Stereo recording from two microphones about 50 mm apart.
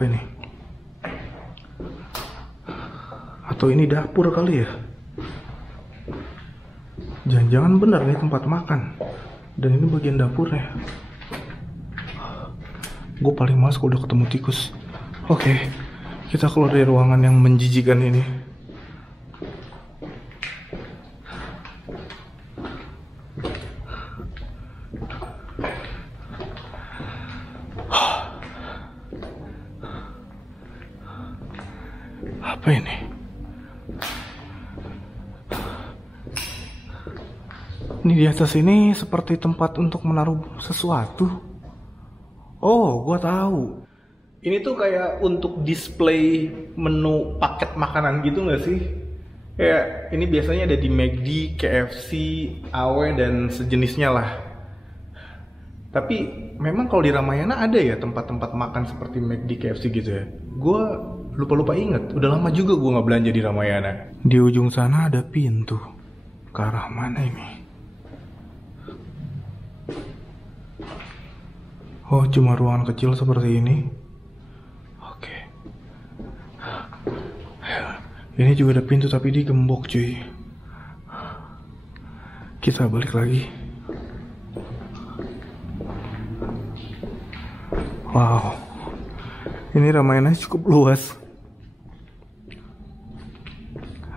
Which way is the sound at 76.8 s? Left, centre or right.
Centre.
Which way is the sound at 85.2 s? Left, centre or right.
Centre.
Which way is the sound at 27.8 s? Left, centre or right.
Left.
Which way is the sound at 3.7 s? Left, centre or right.
Left.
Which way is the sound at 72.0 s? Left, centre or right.
Centre.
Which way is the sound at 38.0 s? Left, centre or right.
Centre.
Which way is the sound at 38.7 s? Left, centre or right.
Left.